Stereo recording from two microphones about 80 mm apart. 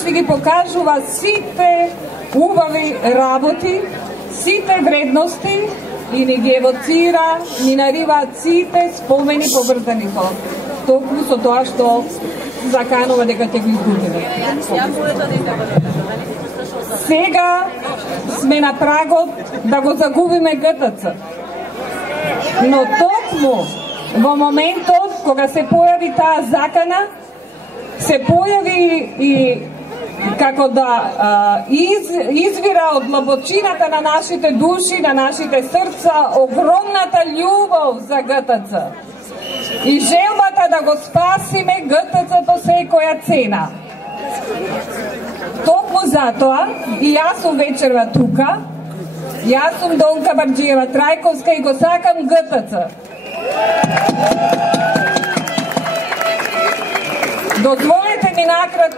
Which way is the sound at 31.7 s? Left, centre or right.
Left.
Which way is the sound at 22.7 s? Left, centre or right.
Right.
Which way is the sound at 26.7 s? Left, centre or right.
Left.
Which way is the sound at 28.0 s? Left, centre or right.
Left.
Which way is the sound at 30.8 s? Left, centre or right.
Left.